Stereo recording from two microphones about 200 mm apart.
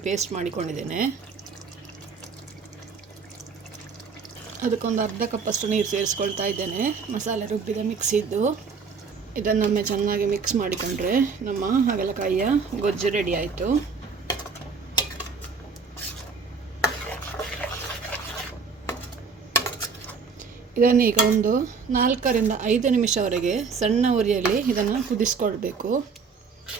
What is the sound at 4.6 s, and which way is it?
Speech, 40° right (ahead or behind).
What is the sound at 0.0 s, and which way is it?
Speech, 35° right (ahead or behind).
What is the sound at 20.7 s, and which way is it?
Speech, 45° right (ahead or behind).